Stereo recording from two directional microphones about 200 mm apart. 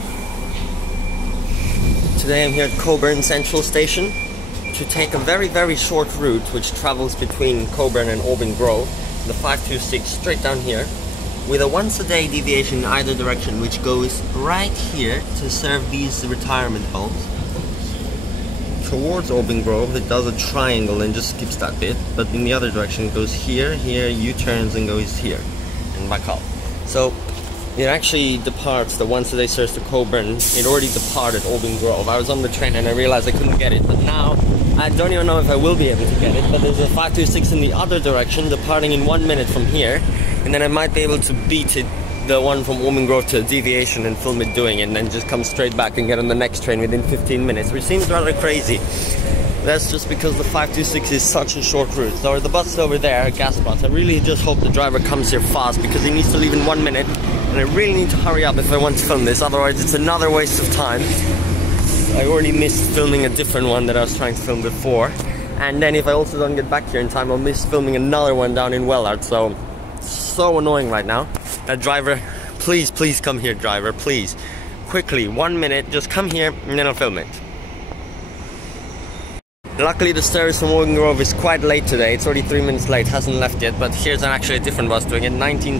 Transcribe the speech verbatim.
Today I'm here at Cockburn Central Station to take a very very short route which travels between Cockburn and Aubin Grove, the five two six straight down here, with a once a day deviation in either direction which goes right here to serve these retirement homes. Towards Aubin Grove it does a triangle and just skips that bit, but in the other direction it goes here, here, U-turns and goes here and back up. So it actually departs, the once a day service to Cockburn, it already departed Aubin Grove. I was on the train and I realized I couldn't get it, but now I don't even know if I will be able to get it, but there's a five two six in the other direction departing in one minute from here, and then I might be able to beat it, the one from Aubin Grove to a deviation, and film it doing it, and then just come straight back and get on the next train within fifteen minutes, which seems rather crazy. That's just because the five two six is such a short route. So the bus is over there, a gas bus. I really just hope the driver comes here fast because he needs to leave in one minute, and I really need to hurry up if I want to film this, otherwise it's another waste of time. I already missed filming a different one that I was trying to film before, and then if I also don't get back here in time, I'll miss filming another one down in Wellard. So, so annoying right now. That driver, please, please come here, driver, please. Quickly, one minute, just come here and then I'll film it. Luckily the service from Aubin Grove is quite late today, it's already three minutes late, hasn't left yet, but here's actually a different bus doing it, nineteen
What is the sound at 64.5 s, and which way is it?
Speech, 10° left (ahead or behind).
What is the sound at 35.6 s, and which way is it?
Speech, 35° left (ahead or behind).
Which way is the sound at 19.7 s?
5° left (ahead or behind).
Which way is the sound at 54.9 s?
25° left (ahead or behind).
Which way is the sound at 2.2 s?
20° left (ahead or behind).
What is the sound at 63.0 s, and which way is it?
Speech, 25° left (ahead or behind).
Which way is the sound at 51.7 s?
5° left (ahead or behind).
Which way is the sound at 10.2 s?
5° left (ahead or behind).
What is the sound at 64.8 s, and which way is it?
Speech, centre (ahead or behind).